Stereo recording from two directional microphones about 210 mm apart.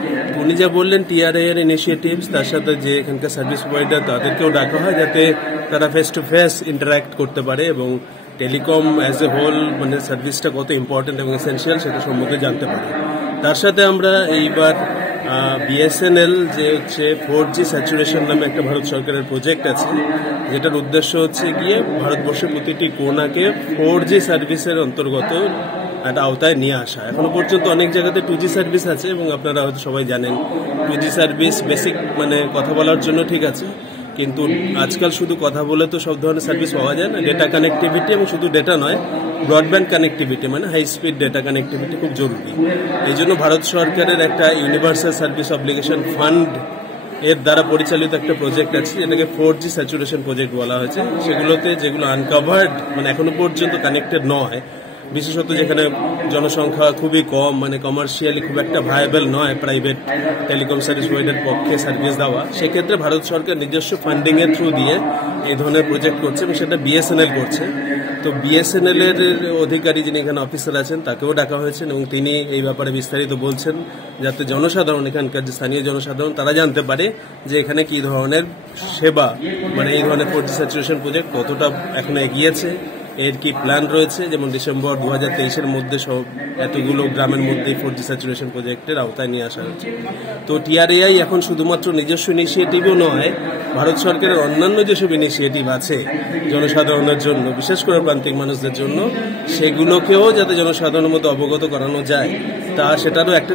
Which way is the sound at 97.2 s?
60° left (ahead or behind).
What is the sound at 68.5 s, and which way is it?
A man's voice, 20° left (ahead or behind).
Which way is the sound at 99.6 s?
20° left (ahead or behind).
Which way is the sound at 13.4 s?
20° left (ahead or behind).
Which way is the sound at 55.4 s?
20° left (ahead or behind).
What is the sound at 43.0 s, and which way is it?
A man's voice, 25° left (ahead or behind).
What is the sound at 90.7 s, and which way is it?
A man's voice, 20° left (ahead or behind).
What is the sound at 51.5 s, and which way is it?
A man's voice, 25° left (ahead or behind).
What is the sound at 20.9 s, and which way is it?
A man's voice, 25° left (ahead or behind).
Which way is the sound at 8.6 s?
25° left (ahead or behind).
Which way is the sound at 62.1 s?
25° left (ahead or behind).